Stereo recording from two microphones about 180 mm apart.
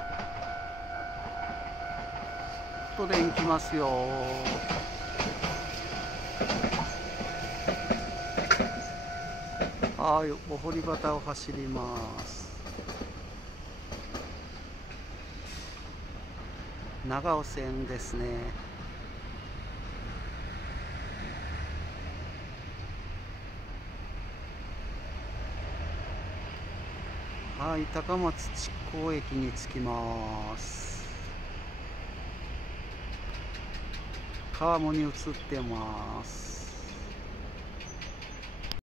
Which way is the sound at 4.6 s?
30° left (ahead or behind).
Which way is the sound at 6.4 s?
65° left (ahead or behind).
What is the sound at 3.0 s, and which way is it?
Speech, centre (ahead or behind).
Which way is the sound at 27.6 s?
Centre (ahead or behind).